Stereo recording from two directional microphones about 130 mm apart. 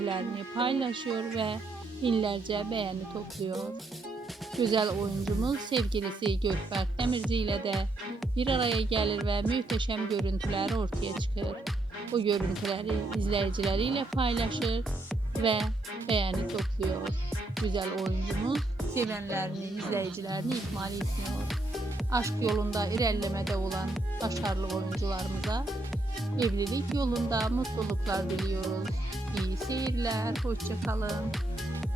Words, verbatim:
paylaşıyor ve binlerce beğeni topluyor. Güzel oyuncumuz sevgilisi Gökberk Demirci ile de bir araya gelir ve muhteşem görüntüler ortaya çıkır. Bu görüntüleri izleyicileriyle paylaşır ve beğeni topluyor. Güzel oyuncumuz sevenlerini, izleyicilerini ihmal etmiyor. Aşk yolunda ilerlemede olan başarılı oyuncularımıza evlilik yolunda mutluluklar diliyoruz. İyi seyirler, hoşça kalın.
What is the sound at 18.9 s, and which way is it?
Speech, 20° right (ahead or behind).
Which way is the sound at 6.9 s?
40° right (ahead or behind).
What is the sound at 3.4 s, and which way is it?
Speech, 25° right (ahead or behind).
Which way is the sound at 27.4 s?
Centre (ahead or behind).